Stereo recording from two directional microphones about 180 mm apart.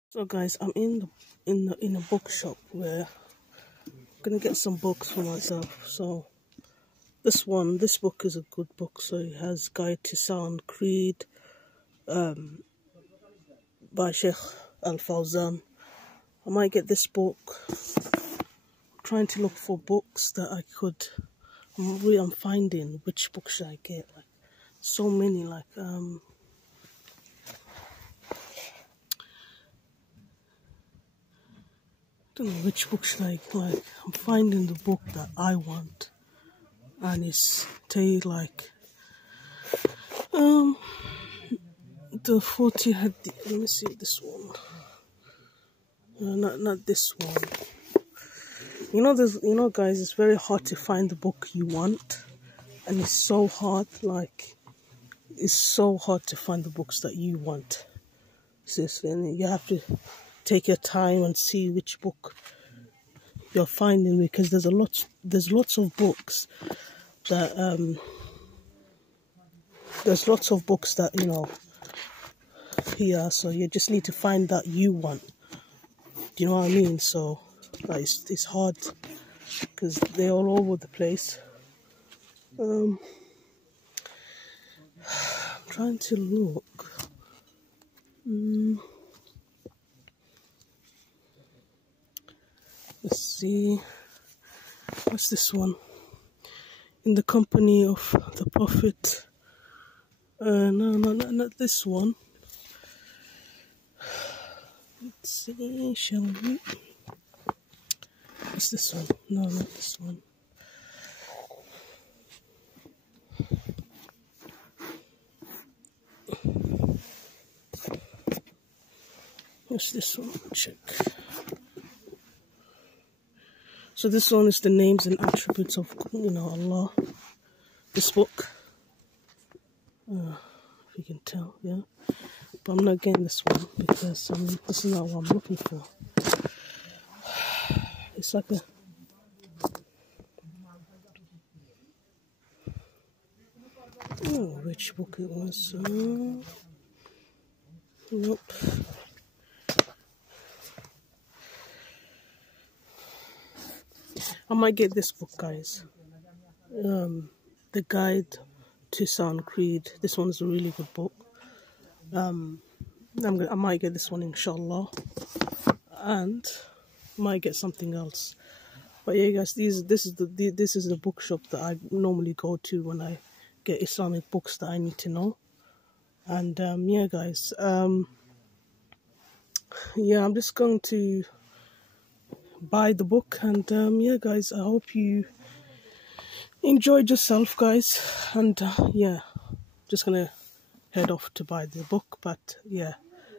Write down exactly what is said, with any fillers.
So guys, I'm in the in the in a bookshop where I'm gonna get some books for myself. So this one, this book is a good book. So it has Guide to Sound Creed um, by Sheikh Al Fawzan. I might get this book. I'm trying to look for books that I could. I'm really I'm finding which book should I get. Like so many, like um. I don't know which book should I like. I'm finding the book that I want, and it's take like um the forty had. Let me see this one. No, not not this one. You know, there's you know, guys, it's very hard to find the book you want, and it's so hard. Like it's so hard to find the books that you want. Seriously, and you have to take your time and see which book you're finding, because there's a lot there's lots of books that um there's lots of books that you know here, so you just need to find that you want. Do you know what I mean? So like, it's, it's hard because they're all over the place. um I'm trying to look. mm. Let's see, what's this one? In the Company of the Prophet. Uh, no, no, no, not this one. Let's see, shall we? What's this one? No, not this one. What's this one? Check. So this one is the names and attributes of, you know, Allah. This book, uh, if you can tell, yeah. But I'm not getting this one because um, this is not what I'm looking for. It's like a. Oh, which book it was? Uh, nope. I might get this book, guys. Um, the Guide to Sound Creed. This one is a really good book. Um, I'm gonna, I might get this one, inshallah, and might get something else. But yeah, guys, these this is the, the this is the bookshop that I normally go to when I get Islamic books that I need to know. And um, yeah, guys. Um, yeah, I'm just going to buy the book, and um, yeah, guys, I hope you enjoyed yourself, guys, and uh, yeah, just gonna head off to buy the book. But yeah,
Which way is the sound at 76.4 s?
25° left (ahead or behind).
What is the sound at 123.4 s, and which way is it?
Speech, 40° left (ahead or behind).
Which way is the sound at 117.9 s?
50° left (ahead or behind).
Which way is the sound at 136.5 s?
35° left (ahead or behind).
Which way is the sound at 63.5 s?
35° left (ahead or behind).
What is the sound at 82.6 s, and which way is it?
Speech, centre (ahead or behind).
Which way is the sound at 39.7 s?
25° left (ahead or behind).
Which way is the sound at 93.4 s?
20° left (ahead or behind).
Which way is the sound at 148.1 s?
40° left (ahead or behind).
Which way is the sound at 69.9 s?
10° left (ahead or behind).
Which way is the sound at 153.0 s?
25° left (ahead or behind).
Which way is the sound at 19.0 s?
10° left (ahead or behind).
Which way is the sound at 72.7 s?
20° left (ahead or behind).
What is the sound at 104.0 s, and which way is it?
Gasp, 40° left (ahead or behind).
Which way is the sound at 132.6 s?
50° left (ahead or behind).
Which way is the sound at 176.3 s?
35° left (ahead or behind).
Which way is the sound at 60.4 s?
30° left (ahead or behind).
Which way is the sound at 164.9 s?
5° right (ahead or behind).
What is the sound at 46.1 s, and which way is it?
Speech, 25° left (ahead or behind).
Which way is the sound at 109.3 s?
30° left (ahead or behind).